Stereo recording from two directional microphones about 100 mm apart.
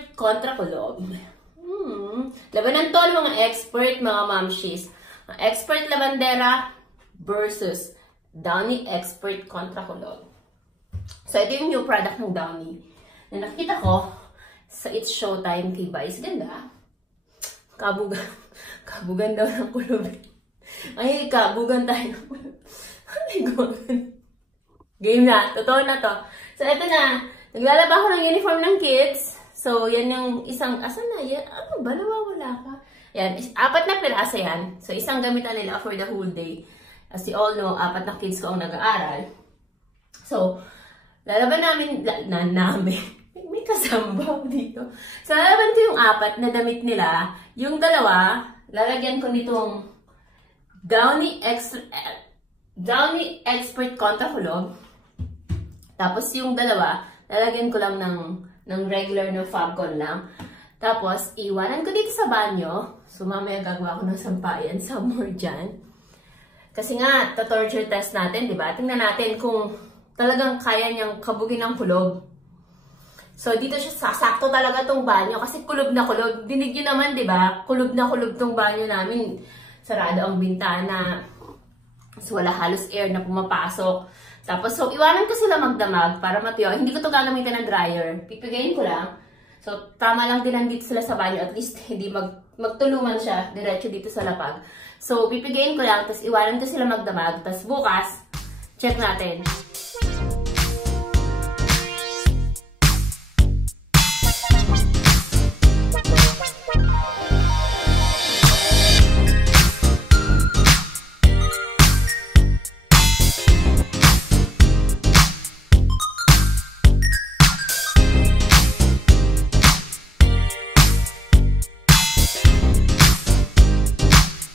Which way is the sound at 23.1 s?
20° right (ahead or behind).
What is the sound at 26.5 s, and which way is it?
A woman's voice, centre (ahead or behind).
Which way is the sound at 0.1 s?
40° right (ahead or behind).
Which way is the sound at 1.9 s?
40° right (ahead or behind).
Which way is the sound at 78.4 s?
35° right (ahead or behind).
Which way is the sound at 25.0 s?
30° right (ahead or behind).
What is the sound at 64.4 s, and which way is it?
A woman's voice, 15° right (ahead or behind).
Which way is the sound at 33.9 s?
15° right (ahead or behind).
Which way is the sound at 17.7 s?
20° right (ahead or behind).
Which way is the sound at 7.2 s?
50° right (ahead or behind).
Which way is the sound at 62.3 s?
20° right (ahead or behind).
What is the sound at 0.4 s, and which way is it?
Speech, 55° right (ahead or behind).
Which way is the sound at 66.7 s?
30° right (ahead or behind).